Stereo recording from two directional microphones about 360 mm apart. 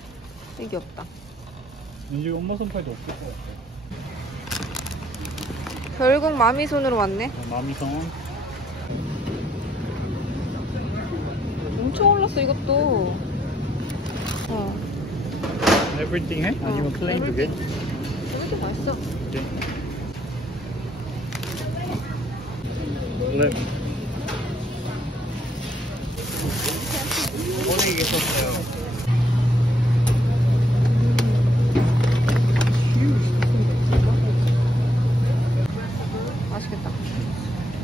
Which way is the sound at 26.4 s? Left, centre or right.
Centre.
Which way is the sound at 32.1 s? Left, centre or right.
Centre.